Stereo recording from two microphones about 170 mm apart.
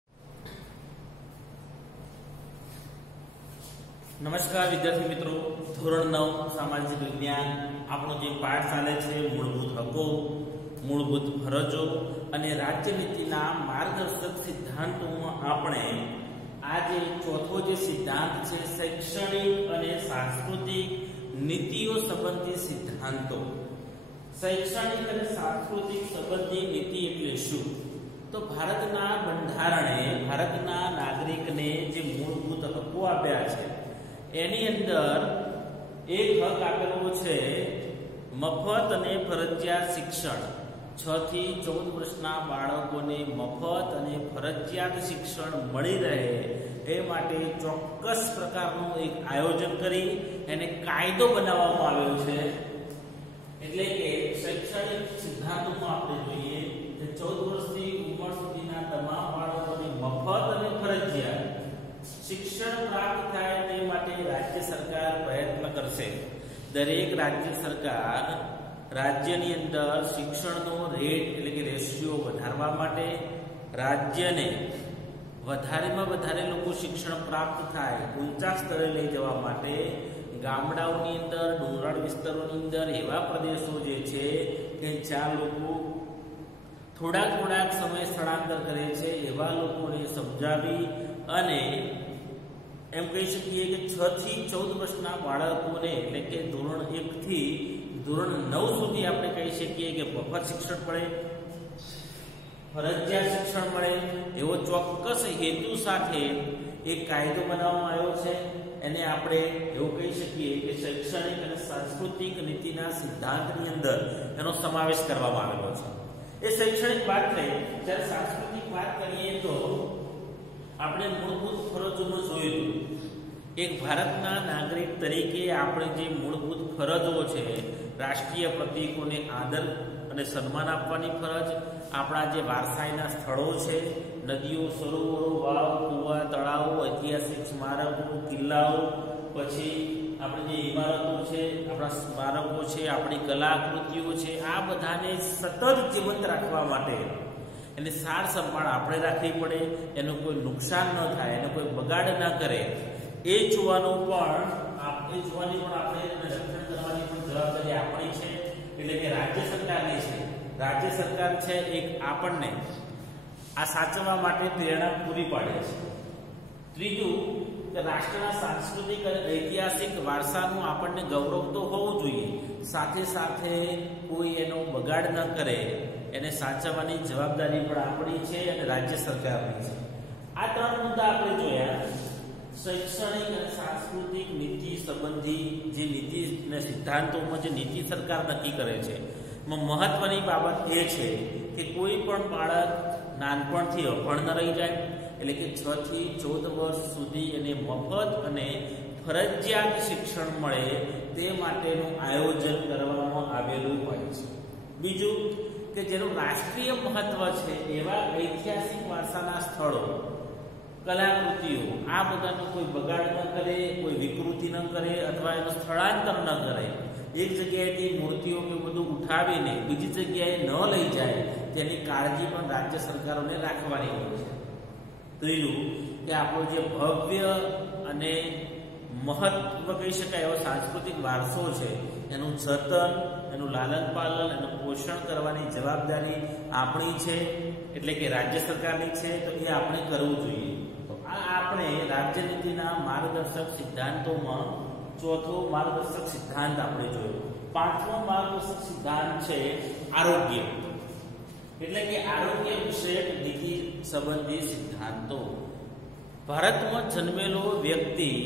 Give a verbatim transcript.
નમસ્કાર વિદ્યાર્થી મિત્રો, ધોરણ નવ સામાજિક વિજ્ઞાન આપણો જે પાઠ ચાલે છે મૂળભૂત હકો, મૂળભૂત ફરજો અને રાજ્યનીતિના માર્ગદર્શક સિદ્ધાંતોમાં આપણે આજે ચોથો જે સિદ્ધાંત છે શૈક્ષણિક અને સાંસ્કૃતિક નીતિઓ સંબંધી સિદ્ધાંતો. શૈક્ષણિક અને સાંસ્કૃતિક સંબંધી નીતિ એટલે શું? તો ભારતના બંધારણે ભારતના નાગરિકને જે મૂળભૂત હકો આપ્યા છે એની અંદર એક હક આપેલો છે મફત અને ફરજિયાત શિક્ષણ. છ થી ચૌદ વર્ષના બાળકોને મફત અને ફરજિયાત શિક્ષણ મળી રહે એ માટે ચોક્કસ પ્રકારનું એક આયોજન કરી એને કાયદો બનાવવામાં આવ્યો છે. એટલે કે શૈક્ષણિક સિદ્ધાંતોમાં આપણે જોઈએ કે ચૌદ વર્ષની ઉંમર સુધીના તમામ બાળકોને મફત અને ફરજિયાત શિક્ષણ પ્રાપ્ત થાય તે માટે રાજ્ય સરકાર પ્રયત્ન કરશે. દરેક રાજ્ય સરકાર રાજ્યની અંદર શિક્ષણનો રેટ એટલે કે રેશિયો વધારવા માટે રાજ્યને વધારેમાં વધારે લોકો શિક્ષણ પ્રાપ્ત થાય ઊંચા સ્તરે લઈ જવા માટે ગામડાઓની અંદર, ડુંગરાળ વિસ્તારોની અંદર એવા પ્રદેશો જે છે કે જ્યાં લોકો થોડાક થોડાક સમય સ્થળાંતર કરે છે એવા લોકોને સમજાવી અને એમ કહી શકીએ કે છ થી ચૌદ વર્ષના બાળકોને એટલે કે ધોરણ એક થી ધોરણ નવ સુધી આપણે કહી શકીએ કે મફત શિક્ષણ મળે, ફરજિયાત શિક્ષણ મળે એવો ચોક્કસ હેતુ સાથે એક કાયદો બનાવવામાં આવ્યો છે. એને આપણે એવું કહી શકીએ કે શૈક્ષણિક અને સાંસ્કૃતિક નીતિના સિદ્ધાંતની અંદર એનો સમાવેશ કરવામાં આવેલો છે. એ શૈક્ષણિક વાત થઈ, જ્યારે સાંસ્કૃતિક વાત કરીએ તો આપણે મૂળભૂત ફરજોનું જોયું. એક ભારતના નાગરિક તરીકે આપણે જે મૂળભૂત ફરજો છે, રાષ્ટ્રીય પ્રતીકોને આદર અને સન્માન આપવાની ફરજ, આપણા જે વારસાઈના સ્થળો છે, નદીઓ, સરોવરો, વાવ, કુવા, તળાવો, ઐતિહાસિક સ્મારકો, કિલ્લાઓ, પછી આપણી જે ઇમારતો છે, આપણા સ્મારકો છે, આપણી કલાકૃતિઓ છે, આ બધાને સતત જીવંત રાખવા માટે એની સાર સંભાળ આપણે રાખવી પડે, એનું કોઈ નુકસાન ન થાય, એનો કોઈ બગાડ ના કરે એ જોવાનું પણ આપણે જોવાની પણ આપણે રક્ષણ કરવાની પણ જવાબદારી આપણી છે. એટલે કે રાજ્ય સરકારની છે. રાજ્ય સરકાર છે એક આપણને આ સાચવવા માટે પ્રેરણા પૂરી પાડે છે. ત્રીજું કે રાષ્ટ્રના સાંસ્કૃતિક અને ઐતિહાસિક વારસાનું આપણને ગૌરવ તો હોવું જોઈએ, સાથે સાથે કોઈ એનો બગાડ ન કરે એને સાચવવાની જવાબદારી પણ આપણી છે અને રાજ્ય સરકારની છે. આ ત્રણ મુદ્દા આપણે જોયા. શૈક્ષણિક અને સાંસ્કૃતિક નીતિ સંબંધી જે નીતિ અને સિદ્ધાંતોમાં જે નીતિ સરકાર નક્કી કરે છે મહત્વની બાબત એ છે કે કોઈ પણ બાળક નાનપણથી અભણ ન રહી જાય. એટલે કે છ થી ચૌદ વર્ષ સુધી એને મફત અને ફરજિયાત શિક્ષણ મળે તે માટેનું આયોજન કરવામાં આવેલું હોય છે. બીજું કે જેનું રાષ્ટ્રીય મહત્વ છે એવા ઐતિહાસિક વારસાના સ્થળો, કલાકૃતિઓ, આ બધાનો કોઈ બગાડ ન કરે, કોઈ વિકૃતિ ન કરે અથવા એનું સ્થળાંતર ન કરે, એક જગ્યાએથી મૂર્તિઓ કે બધું ઉઠાવીને બીજી જગ્યાએ ન લઈ જાય તેની કાળજી પણ રાજ્ય સરકારોને રાખવાની હોય છે. ત્રીજું કે આપણો જે ભવ્ય અને મહત્વ કહી શકાય એવો સાંસ્કૃતિક વારસો છે એનું જતન, એનું લાલન પાલન, એનું પોષણ કરવાની જવાબદારી આપણી છે, એટલે કે રાજ્ય સરકારની છે. તો એ આપણે કરવું જોઈએ. તો આ આપણે રાજ્યનીતિના માર્ગદર્શક સિદ્ધાંતોમાં ચોથો માર્ગદર્શક સિદ્ધાંત આપણે જોયો. પાંચમો માર્ગદર્શક સિદ્ધાંત છે આરોગ્ય, એટલે કે આરોગ્ય વિષયક નીતિ સંબંધી સિદ્ધાંતો. ભારતમાં જન્મેલો વ્યક્તિ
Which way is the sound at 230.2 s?
Centre (ahead or behind).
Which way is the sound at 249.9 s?
40° right (ahead or behind).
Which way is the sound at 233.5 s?
Centre (ahead or behind).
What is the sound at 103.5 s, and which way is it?
A man's voice, 15° left (ahead or behind).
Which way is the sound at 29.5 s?
20° right (ahead or behind).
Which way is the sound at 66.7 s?
10° left (ahead or behind).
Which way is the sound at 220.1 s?
15° left (ahead or behind).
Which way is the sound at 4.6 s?
Centre (ahead or behind).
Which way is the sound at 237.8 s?
5° left (ahead or behind).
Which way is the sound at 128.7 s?
10° left (ahead or behind).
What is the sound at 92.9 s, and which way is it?
A man's voice, 15° left (ahead or behind).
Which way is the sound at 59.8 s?
20° right (ahead or behind).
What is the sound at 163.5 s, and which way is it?
A man's voice, 15° left (ahead or behind).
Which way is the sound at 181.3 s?
35° right (ahead or behind).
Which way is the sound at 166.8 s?
Centre (ahead or behind).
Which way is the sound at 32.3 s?
20° left (ahead or behind).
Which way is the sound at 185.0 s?
20° right (ahead or behind).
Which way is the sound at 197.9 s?
Centre (ahead or behind).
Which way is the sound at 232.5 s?
25° left (ahead or behind).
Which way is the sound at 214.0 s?
15° left (ahead or behind).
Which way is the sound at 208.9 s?
20° left (ahead or behind).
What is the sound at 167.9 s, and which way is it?
Speech, 20° left (ahead or behind).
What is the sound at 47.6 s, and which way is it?
A man's voice, 15° left (ahead or behind).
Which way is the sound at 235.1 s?
15° left (ahead or behind).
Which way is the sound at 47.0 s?
20° left (ahead or behind).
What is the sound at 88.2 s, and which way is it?
A man's voice, 15° left (ahead or behind).